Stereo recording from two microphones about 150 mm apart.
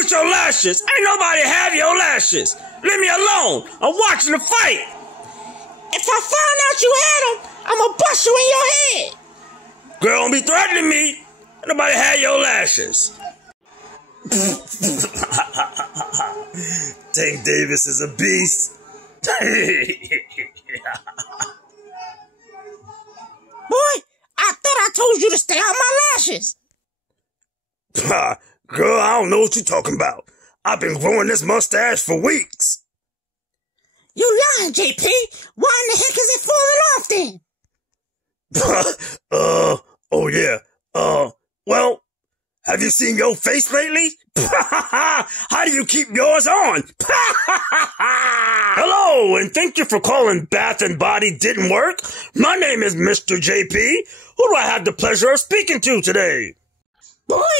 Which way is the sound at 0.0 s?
5° right (ahead or behind).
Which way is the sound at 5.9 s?
Centre (ahead or behind).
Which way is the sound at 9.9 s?
5° right (ahead or behind).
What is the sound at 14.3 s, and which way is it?
Music, 15° right (ahead or behind).